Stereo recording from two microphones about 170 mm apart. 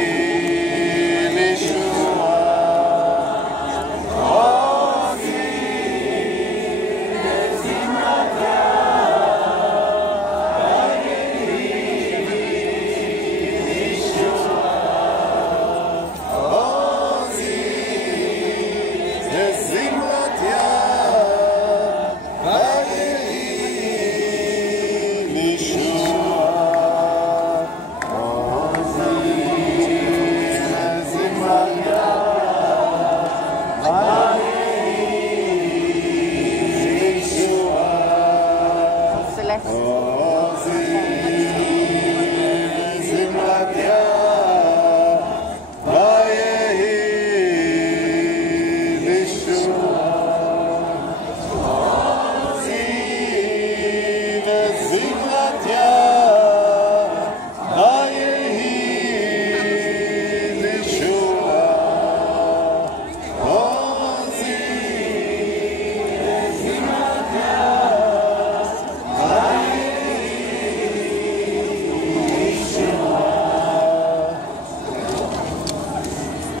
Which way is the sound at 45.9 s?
65° left (ahead or behind).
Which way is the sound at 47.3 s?
60° left (ahead or behind).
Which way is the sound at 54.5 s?
45° left (ahead or behind).